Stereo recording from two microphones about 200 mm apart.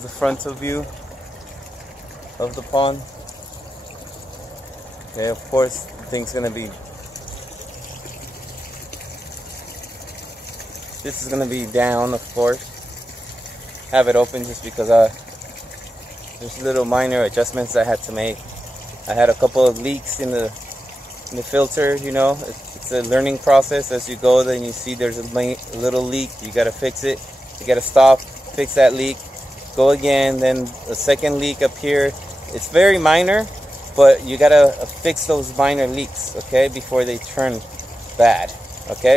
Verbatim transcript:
The frontal view of the pond. Okay, of course, the thing's gonna be. This is gonna be down, of course. Have it open just because uh, there's little minor adjustments I had to make. I had a couple of leaks in the in the filter. You know, it's, it's a learning process. As you go, then you see there's a, a little leak. You gotta fix it. You gotta stop, fix that leak. Go again, then a second leak up here. It's very minor, but you gotta fix those minor leaks, okay, before they turn bad, okay?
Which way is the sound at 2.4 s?
25° left (ahead or behind).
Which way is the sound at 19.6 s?
5° right (ahead or behind).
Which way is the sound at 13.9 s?
5° right (ahead or behind).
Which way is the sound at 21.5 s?
10° right (ahead or behind).